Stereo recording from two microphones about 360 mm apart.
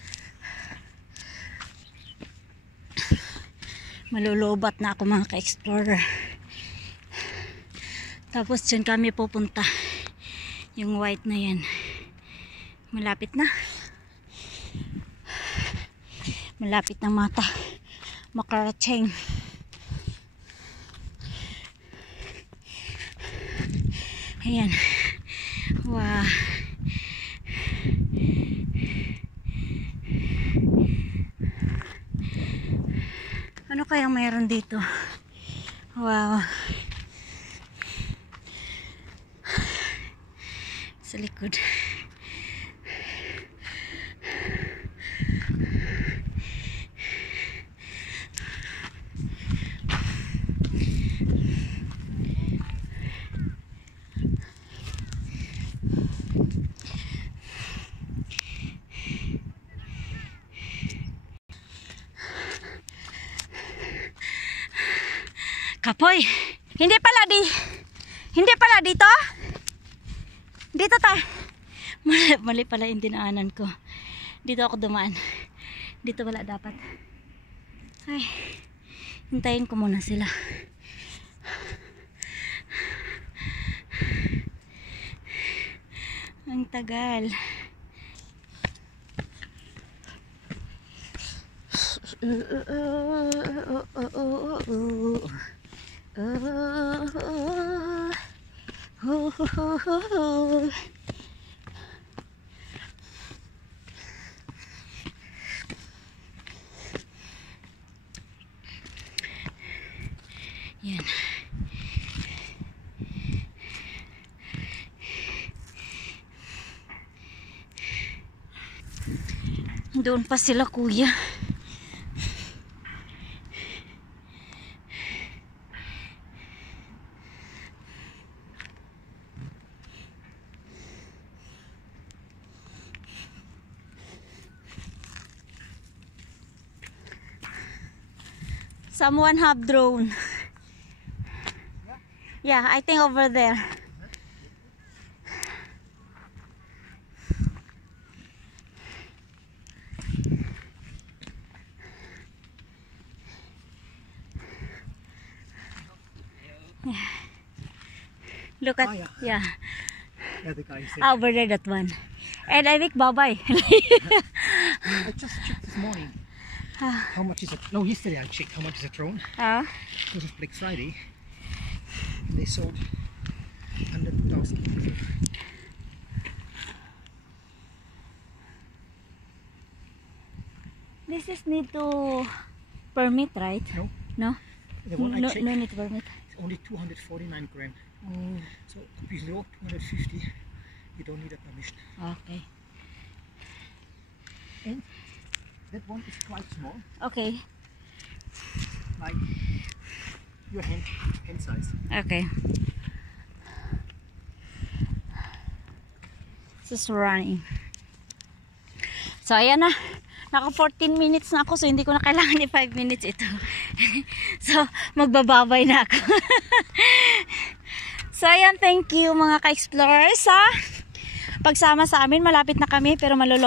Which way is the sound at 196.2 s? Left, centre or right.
Left.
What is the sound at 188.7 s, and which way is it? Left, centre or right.
Speech, right.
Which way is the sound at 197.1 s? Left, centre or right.
Centre.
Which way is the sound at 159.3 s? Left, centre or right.
Centre.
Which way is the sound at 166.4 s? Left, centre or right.
Centre.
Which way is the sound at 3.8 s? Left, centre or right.
Centre.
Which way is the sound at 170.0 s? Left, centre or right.
Right.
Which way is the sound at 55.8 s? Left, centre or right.
Left.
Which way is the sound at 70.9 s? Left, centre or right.
Centre.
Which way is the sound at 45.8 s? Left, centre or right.
Centre.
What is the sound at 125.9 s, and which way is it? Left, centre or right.
Crow, centre.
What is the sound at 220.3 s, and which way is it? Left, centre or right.
Speech, centre.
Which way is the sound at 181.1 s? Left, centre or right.
Centre.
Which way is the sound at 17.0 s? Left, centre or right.
Centre.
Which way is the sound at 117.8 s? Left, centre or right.
Left.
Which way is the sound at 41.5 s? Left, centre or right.
Centre.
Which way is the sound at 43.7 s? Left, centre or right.
Right.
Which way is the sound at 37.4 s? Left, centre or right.
Centre.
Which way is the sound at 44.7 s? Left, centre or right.
Centre.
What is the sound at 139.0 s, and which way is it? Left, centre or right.
A woman's voice, centre.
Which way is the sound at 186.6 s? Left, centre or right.
Right.